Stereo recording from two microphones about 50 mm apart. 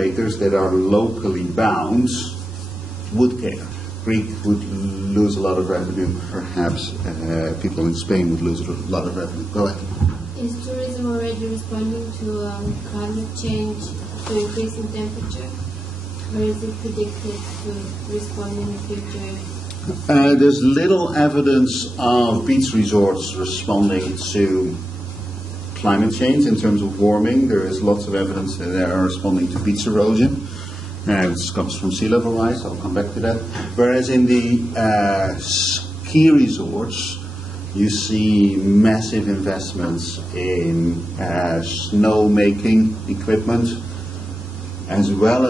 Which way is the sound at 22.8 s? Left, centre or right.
Centre.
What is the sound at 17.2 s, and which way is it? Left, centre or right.
A man's voice, centre.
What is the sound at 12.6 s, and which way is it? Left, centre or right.
A man's voice, centre.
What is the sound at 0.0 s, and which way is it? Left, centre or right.
A man's voice, centre.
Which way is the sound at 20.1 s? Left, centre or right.
Centre.